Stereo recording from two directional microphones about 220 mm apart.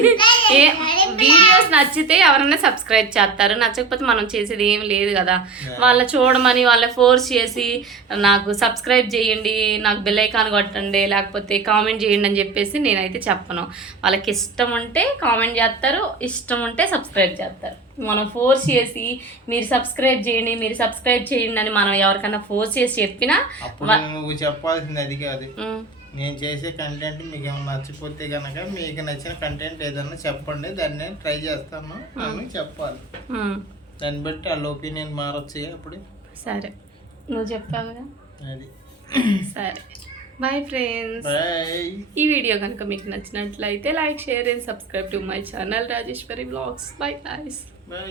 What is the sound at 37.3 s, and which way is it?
Speech, 5° left (ahead or behind).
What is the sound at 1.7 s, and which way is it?
A woman's voice, 5° right (ahead or behind).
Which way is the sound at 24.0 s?
20° left (ahead or behind).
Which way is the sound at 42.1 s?
10° right (ahead or behind).